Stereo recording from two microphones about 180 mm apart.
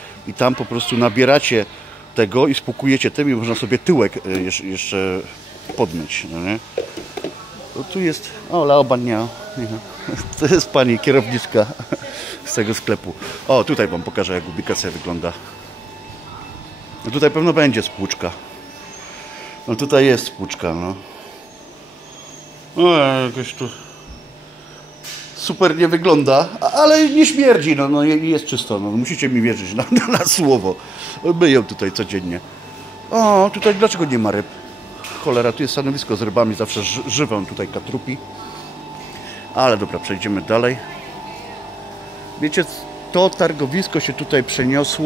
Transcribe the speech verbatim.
i tam po prostu nabieracie tego i spłukujecie tym i można sobie tyłek jeszcze podmyć. No nie? To tu jest, o, Laobania, to jest pani kierowniczka z tego sklepu. O, tutaj wam pokażę, jak ubikacja wygląda. No tutaj pewno będzie spłuczka. No tutaj jest spłuczka, no. No jakoś tu super nie wygląda, ale nie śmierdzi, no, no jest czysto, no musicie mi wierzyć na, na, na słowo. Myję tutaj codziennie. O, tutaj dlaczego nie ma ryb? Cholera, tu jest stanowisko z rybami, zawsze żywą tutaj katrupi. Ale dobra, przejdziemy dalej. Wiecie, to targowisko się tutaj przeniosło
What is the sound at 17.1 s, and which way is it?
Speech, 15° left (ahead or behind).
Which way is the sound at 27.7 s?
20° left (ahead or behind).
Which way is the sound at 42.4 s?
20° left (ahead or behind).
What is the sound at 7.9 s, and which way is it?
Speech, 20° left (ahead or behind).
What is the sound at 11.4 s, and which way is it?
Speech, 20° left (ahead or behind).